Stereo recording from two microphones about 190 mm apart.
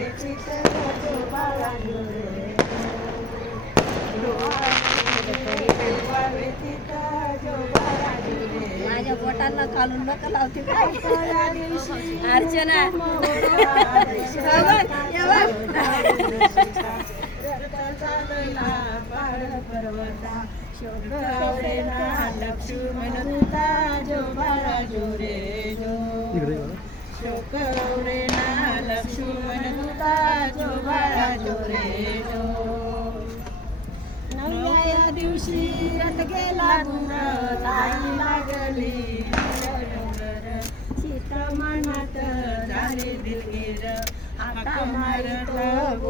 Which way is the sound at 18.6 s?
60° left (ahead or behind).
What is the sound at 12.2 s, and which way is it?
Speech, 50° left (ahead or behind).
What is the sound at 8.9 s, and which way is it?
Speech, 50° left (ahead or behind).